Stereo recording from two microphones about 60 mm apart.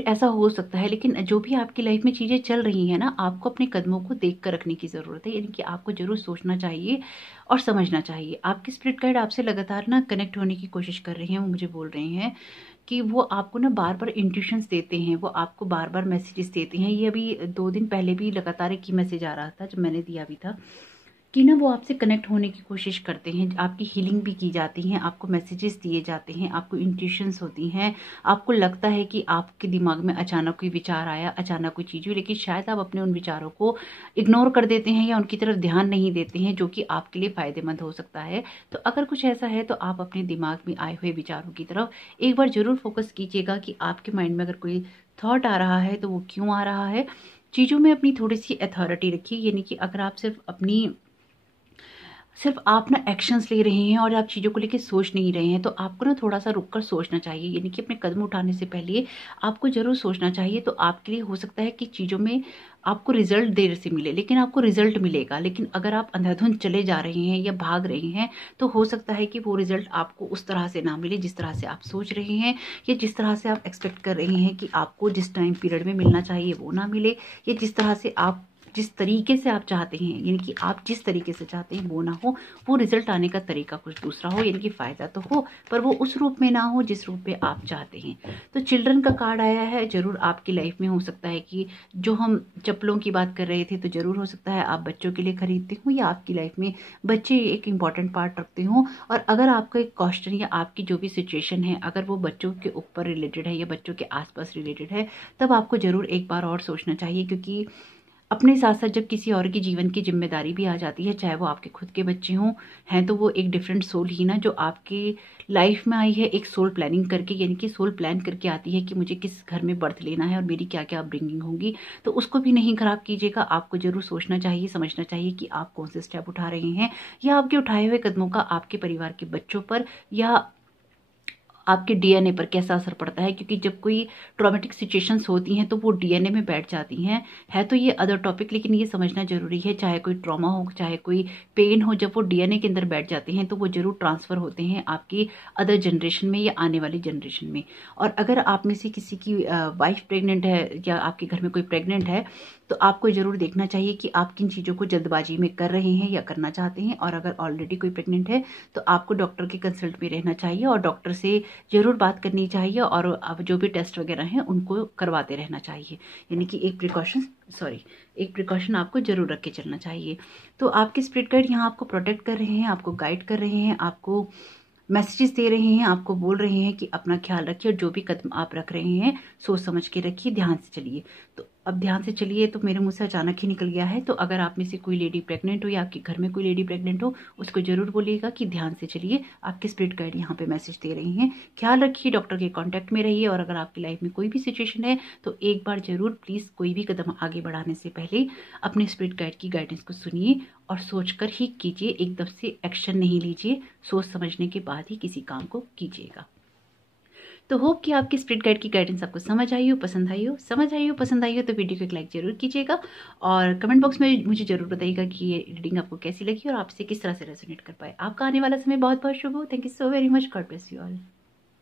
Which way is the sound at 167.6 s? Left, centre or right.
Right.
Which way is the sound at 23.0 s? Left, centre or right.
Centre.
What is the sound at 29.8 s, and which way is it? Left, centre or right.
A woman's voice, right.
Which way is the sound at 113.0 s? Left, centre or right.
Centre.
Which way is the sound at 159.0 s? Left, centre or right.
Right.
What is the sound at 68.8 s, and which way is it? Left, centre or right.
Speech, right.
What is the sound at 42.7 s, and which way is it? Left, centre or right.
Speech, centre.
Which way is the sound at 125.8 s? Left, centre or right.
Right.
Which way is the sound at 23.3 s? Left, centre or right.
Right.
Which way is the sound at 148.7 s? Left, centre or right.
Right.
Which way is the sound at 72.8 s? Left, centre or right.
Right.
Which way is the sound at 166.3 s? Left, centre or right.
Right.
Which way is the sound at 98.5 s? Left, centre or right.
Right.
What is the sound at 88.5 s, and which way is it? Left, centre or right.
Speech, right.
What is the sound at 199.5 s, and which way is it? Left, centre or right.
A woman's voice, centre.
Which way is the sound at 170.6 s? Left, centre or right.
Right.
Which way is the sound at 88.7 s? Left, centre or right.
Right.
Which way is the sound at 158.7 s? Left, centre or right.
Right.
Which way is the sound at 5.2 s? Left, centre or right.
Right.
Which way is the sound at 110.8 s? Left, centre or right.
Right.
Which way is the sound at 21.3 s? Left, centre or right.
Left.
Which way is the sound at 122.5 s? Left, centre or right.
Right.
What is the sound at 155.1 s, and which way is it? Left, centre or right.
Speech, right.